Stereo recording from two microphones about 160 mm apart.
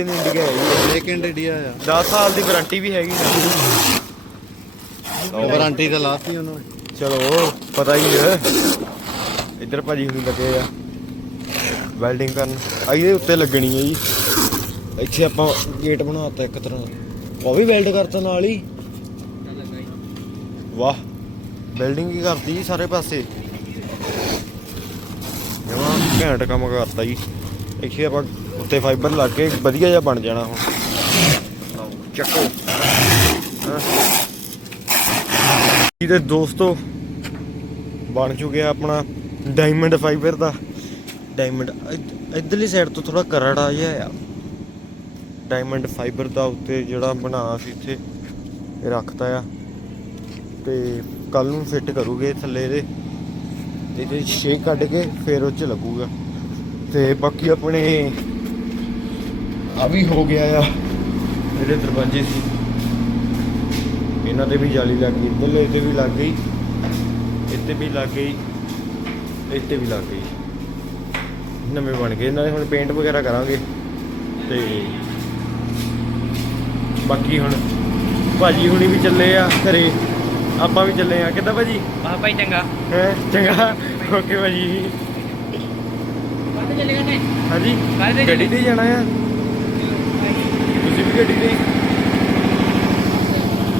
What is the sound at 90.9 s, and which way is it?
Speech, 5° left (ahead or behind).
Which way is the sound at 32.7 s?
5° left (ahead or behind).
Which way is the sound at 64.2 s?
15° left (ahead or behind).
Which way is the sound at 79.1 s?
10° left (ahead or behind).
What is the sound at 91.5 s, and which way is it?
Vehicle, centre (ahead or behind).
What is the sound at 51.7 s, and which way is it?
Speech, 20° left (ahead or behind).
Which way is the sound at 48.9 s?
20° left (ahead or behind).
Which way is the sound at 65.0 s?
35° left (ahead or behind).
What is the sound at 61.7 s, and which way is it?
Speech, 10° left (ahead or behind).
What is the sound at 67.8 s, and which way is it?
Speech, centre (ahead or behind).